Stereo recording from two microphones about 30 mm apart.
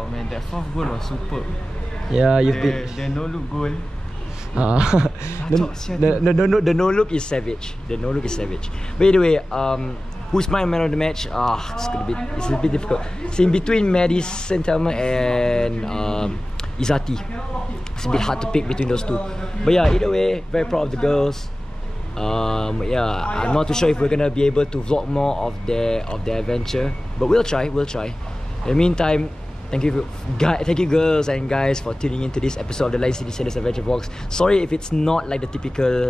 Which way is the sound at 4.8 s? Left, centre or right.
Right.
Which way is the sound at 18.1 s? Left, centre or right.
Left.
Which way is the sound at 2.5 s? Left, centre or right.
Centre.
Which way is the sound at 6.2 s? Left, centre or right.
Centre.